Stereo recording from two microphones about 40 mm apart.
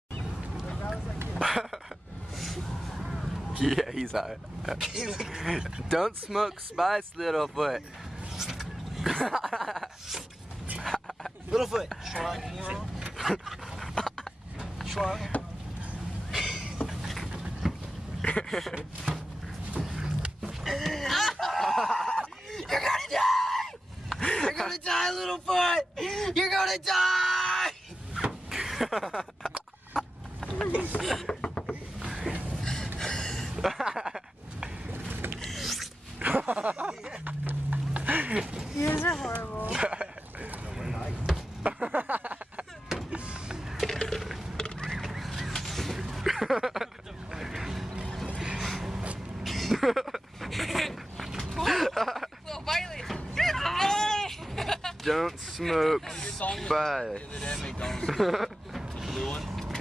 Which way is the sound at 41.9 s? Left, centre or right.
Right.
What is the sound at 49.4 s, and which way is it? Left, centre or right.
Dog, centre.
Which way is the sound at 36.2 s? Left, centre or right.
Right.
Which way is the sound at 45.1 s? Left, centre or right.
Centre.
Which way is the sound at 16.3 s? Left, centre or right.
Centre.